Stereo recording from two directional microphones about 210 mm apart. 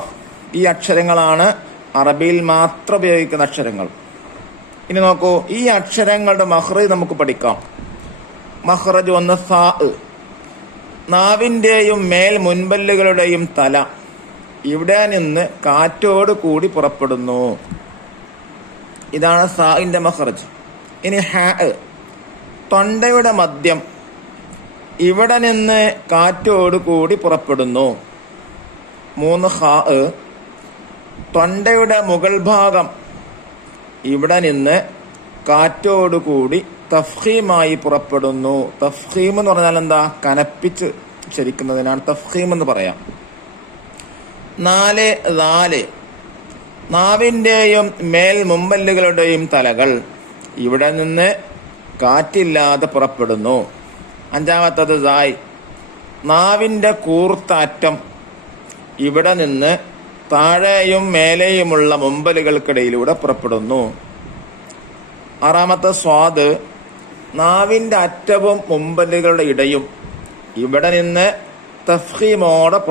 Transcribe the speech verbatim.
ഈ അക്ഷരങ്ങളാണ് അറബിയിൽ മാത്രം ഉപയോഗിക്കുന്ന അക്ഷരങ്ങൾ. ഇനി നോക്കൂ, ഈ അക്ഷരങ്ങളുടെ മഖ്റജ് നമുക്ക് പഠിക്കാം. മഖ്റജ് ഒന്ന് സാ, നാവിന്റെയും മേൽ മുൻപല്ലുകളുടെയും തല, ഇവിടെ നിന്ന് കാറ്റോട് കൂടി പുറപ്പെടുന്നു. ഇതാണ് സാഇന്റെ മഖ്റജ്. ഇനി ഹാ, തൊണ്ടയുടെ മധ്യം, ഇവിടെ നിന്ന് കാറ്റോട് കൂടി പുറപ്പെടുന്നു. മൂന്ന് ഹാ, തൊണ്ടയുടെ മുകൾ ഭാഗം, ഇവിടെ നിന്ന് കാറ്റോടുകൂടി തഫ്ഖീമായി പുറപ്പെടുന്നു. തഫ്ഖീം എന്ന് പറഞ്ഞാൽ എന്താ? കനപ്പിച്ച് ഉച്ചരിക്കുന്നതിനാണ് തഫ്ഖീം എന്ന് പറയാം. നാല് നാല്, നാവിന്റെയും മേൽ മുമ്പല്ലുകളുടെയും തലകൾ, ഇവിടെ നിന്ന് കാറ്റില്ലാതെ പുറപ്പെടുന്നു. അഞ്ചാമത്തത് സായ്, നാവിന്റെ കൂർത്താറ്റം, ഇവിടെ നിന്ന് താഴെയും മേലെയുമുള്ള മുമ്പലുകൾക്കിടയിലൂടെ പുറപ്പെടുന്നു. ആറാമത്തെ സ്വാദ്, നാവിന്റെ അറ്റവും മുമ്പലുകളുടെ ഇടയും, ഇവിടെ നിന്ന് തഫ്ഖീമോടെ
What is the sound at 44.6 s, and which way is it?
Speech, 45° right (ahead or behind).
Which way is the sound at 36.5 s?
40° right (ahead or behind).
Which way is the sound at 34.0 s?
40° right (ahead or behind).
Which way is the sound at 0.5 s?
40° right (ahead or behind).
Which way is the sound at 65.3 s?
40° right (ahead or behind).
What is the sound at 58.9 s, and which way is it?
A man's voice, 40° right (ahead or behind).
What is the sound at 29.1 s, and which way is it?
A man's voice, 40° right (ahead or behind).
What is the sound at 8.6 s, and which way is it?
A man's voice, 45° right (ahead or behind).